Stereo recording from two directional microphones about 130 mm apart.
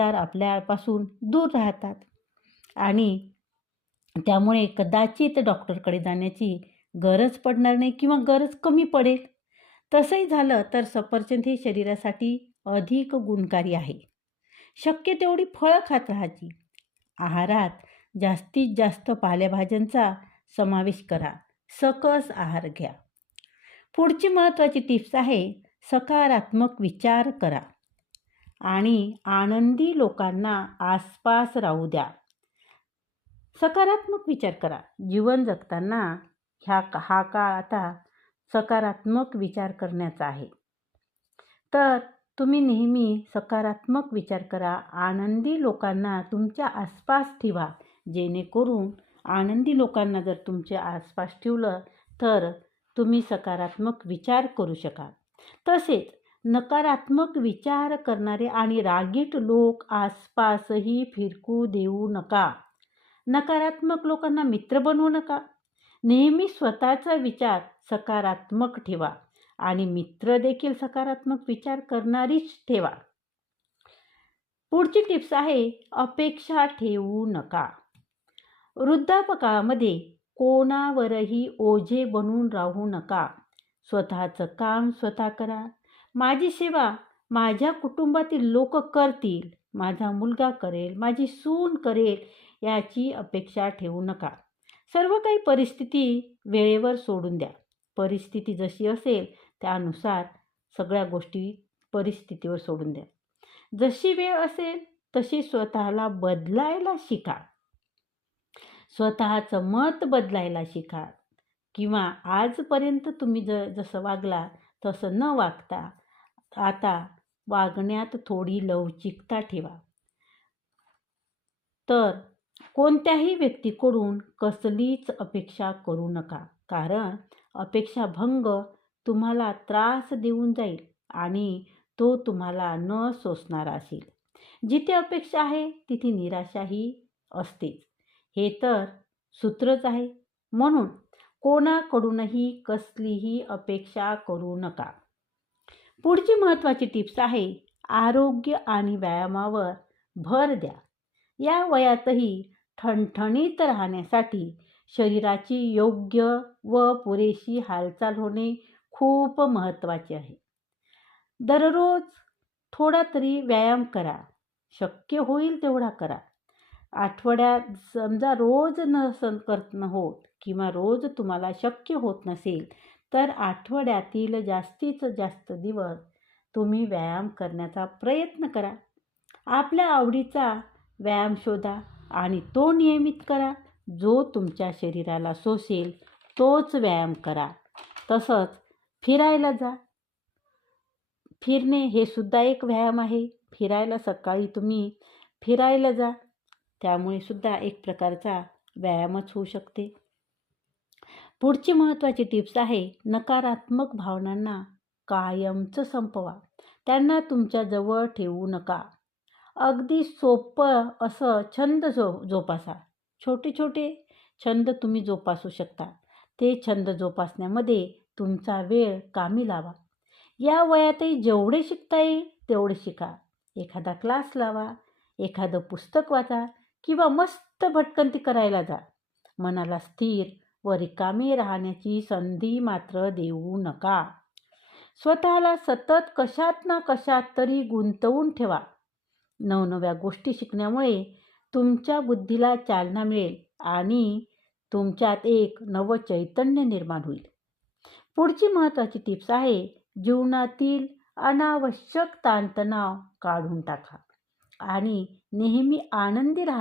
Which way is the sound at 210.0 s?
30° left (ahead or behind).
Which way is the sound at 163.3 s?
40° left (ahead or behind).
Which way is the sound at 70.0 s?
35° left (ahead or behind).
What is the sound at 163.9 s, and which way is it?
Speech, 45° left (ahead or behind).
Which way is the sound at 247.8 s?
40° left (ahead or behind).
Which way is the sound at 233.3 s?
35° left (ahead or behind).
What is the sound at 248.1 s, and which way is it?
Speech, 25° left (ahead or behind).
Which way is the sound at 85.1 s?
45° left (ahead or behind).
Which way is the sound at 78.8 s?
30° left (ahead or behind).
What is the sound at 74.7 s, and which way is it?
Speech, 35° left (ahead or behind).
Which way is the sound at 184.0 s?
35° left (ahead or behind).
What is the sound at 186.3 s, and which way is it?
Speech, 30° left (ahead or behind).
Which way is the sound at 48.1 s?
45° left (ahead or behind).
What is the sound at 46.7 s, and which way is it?
Speech, 20° left (ahead or behind).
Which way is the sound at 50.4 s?
30° left (ahead or behind).